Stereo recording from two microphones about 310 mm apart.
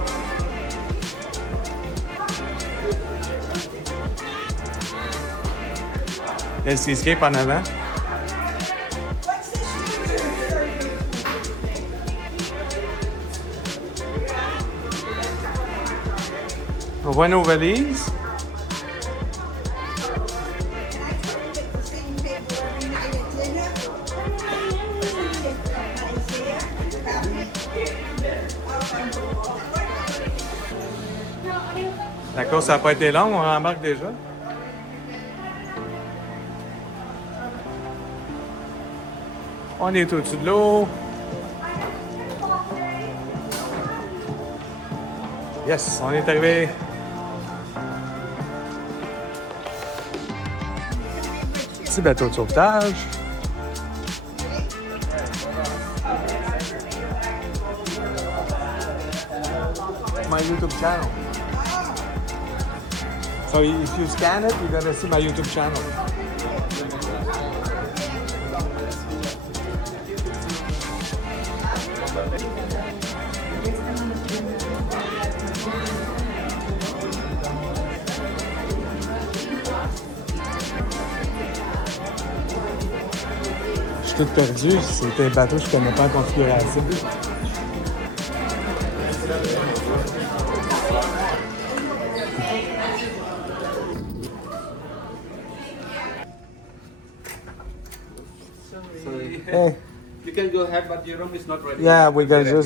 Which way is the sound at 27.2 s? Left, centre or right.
Centre.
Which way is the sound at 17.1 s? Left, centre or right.
Centre.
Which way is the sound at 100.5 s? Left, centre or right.
Left.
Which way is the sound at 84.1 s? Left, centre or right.
Centre.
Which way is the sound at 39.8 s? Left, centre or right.
Centre.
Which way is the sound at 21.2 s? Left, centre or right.
Centre.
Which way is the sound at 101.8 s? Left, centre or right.
Centre.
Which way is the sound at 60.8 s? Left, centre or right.
Centre.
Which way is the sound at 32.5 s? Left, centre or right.
Centre.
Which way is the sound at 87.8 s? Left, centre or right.
Centre.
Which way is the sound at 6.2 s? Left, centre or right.
Centre.